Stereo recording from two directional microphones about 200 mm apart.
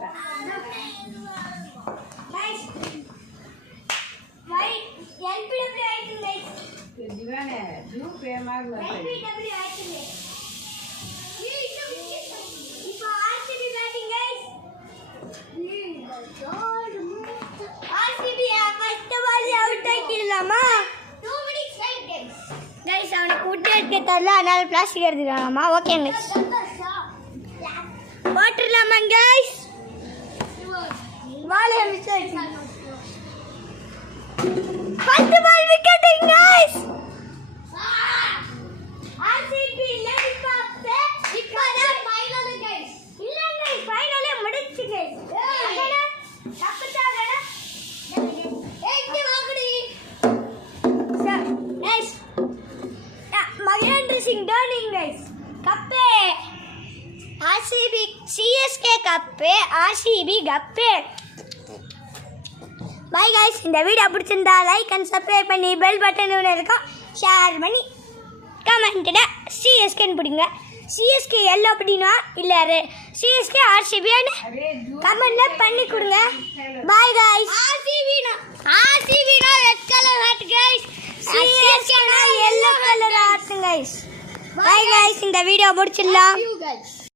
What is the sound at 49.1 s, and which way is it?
Child singing, 15° left (ahead or behind).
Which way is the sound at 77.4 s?
20° right (ahead or behind).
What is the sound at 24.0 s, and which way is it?
A child's voice, 10° right (ahead or behind).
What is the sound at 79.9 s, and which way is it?
A child's voice, 15° left (ahead or behind).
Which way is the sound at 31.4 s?
10° right (ahead or behind).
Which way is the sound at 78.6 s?
50° right (ahead or behind).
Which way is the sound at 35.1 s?
10° left (ahead or behind).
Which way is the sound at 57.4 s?
20° right (ahead or behind).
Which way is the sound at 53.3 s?
15° right (ahead or behind).